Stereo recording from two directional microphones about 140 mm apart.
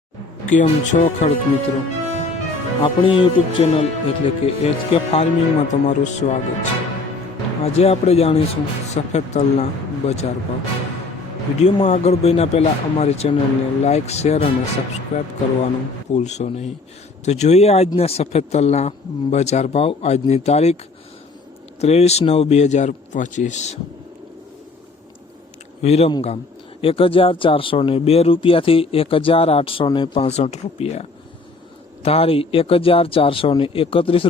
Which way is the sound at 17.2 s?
50° left (ahead or behind).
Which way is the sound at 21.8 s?
50° left (ahead or behind).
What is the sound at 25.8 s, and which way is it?
Speech, 50° left (ahead or behind).